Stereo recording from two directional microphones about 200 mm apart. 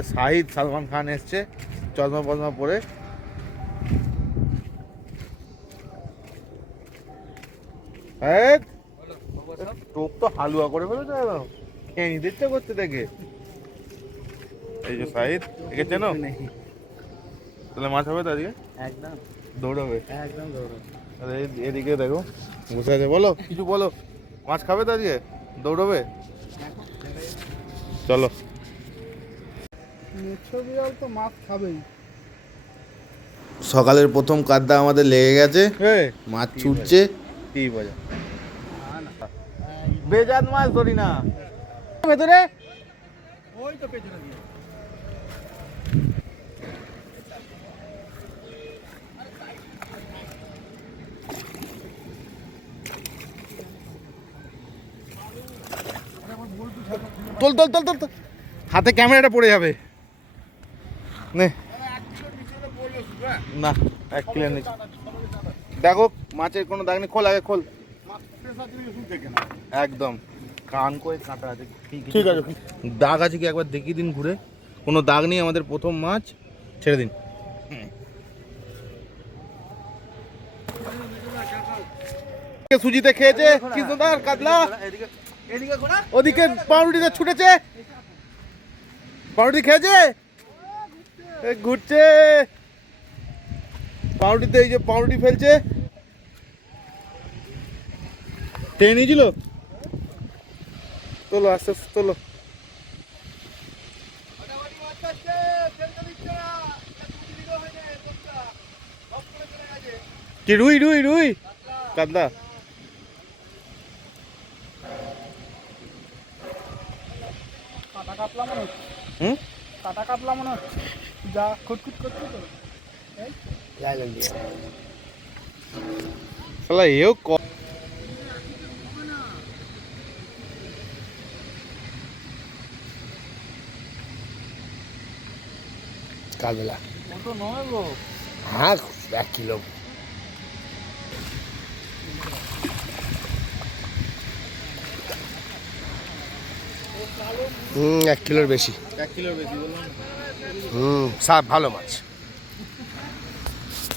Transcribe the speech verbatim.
শাহিদ সালমান খান এসছে চশমা ফশমা পরে। টোপ তো হালুয়া করে ফেলেছে একদম, খেয়ে নিতে ইচ্ছা করছে দেখে। এই যে শাহিদ, একে চেনো? তাহলে মাছ হবে তো আজকে? একদম দৌড়াবে, একদম দৌড়াবে। এদিকে দেখো বসে আছে, বলো কিছু বলো। মাছ খাবে তো আজকে? দৌড়াবে? চলো। সকালের প্রথম কাদা আমাদের লেগে গেছে, মাছ ছুটছে। কি বলে বেজাত মাছ ধরি না ভেতরে, ওই তো পেছনে দিয়ে। তোল তোল তোল তোল, হাতে ক্যামেরাটা পড়ে যাবে। নে না, এক কিলো নিচে দেখো, মাছের কোনো দাগ নেই। খোল আগে খোল, একদম কান করে কাঁটা আছে। ঠিক আছে, দাগ আছে কি একবার দেখিয়ে দিন ঘুরে। কোনো দাগ নেই, আমাদের প্রথম মাছ। ছেড়ে দিন। সুজিতে খেয়েছে কৃষ্ণদার কাতলা, ওদিকে পাউরুটিতে ছুটেছে। পাউরুটি খেয়েছে, ঘুরছে পাউরুটিতে। এই যে পাউরুটি ফেলছে, টেনে নিয়েছিল। চলো আস্তে আস্তে চলো। কি রুই রুই রুই কাতলা? কাটা কাতলা মনে হচ্ছে। হুম, কাটা কাতলা মনে হচ্ছে, যা খুটখুট করছে তো। শালা এও কাতলা কত নয় গো? হ্যাঁ, এক কিলো। হুম, এক কিলোর বেশি। এক কিলোর বেশি বললাম। হুম, সব ভালো মাছ।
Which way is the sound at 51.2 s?
25° left (ahead or behind).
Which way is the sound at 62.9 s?
55° left (ahead or behind).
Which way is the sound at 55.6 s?
20° left (ahead or behind).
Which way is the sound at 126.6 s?
5° right (ahead or behind).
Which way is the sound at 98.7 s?
30° left (ahead or behind).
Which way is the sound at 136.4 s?
20° left (ahead or behind).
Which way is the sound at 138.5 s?
15° left (ahead or behind).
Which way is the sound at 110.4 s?
Centre (ahead or behind).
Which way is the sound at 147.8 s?
Centre (ahead or behind).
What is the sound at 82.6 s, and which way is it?
Speech, centre (ahead or behind).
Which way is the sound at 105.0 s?
50° right (ahead or behind).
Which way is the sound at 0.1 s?
10° left (ahead or behind).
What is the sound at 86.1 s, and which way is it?
Speech, 15° left (ahead or behind).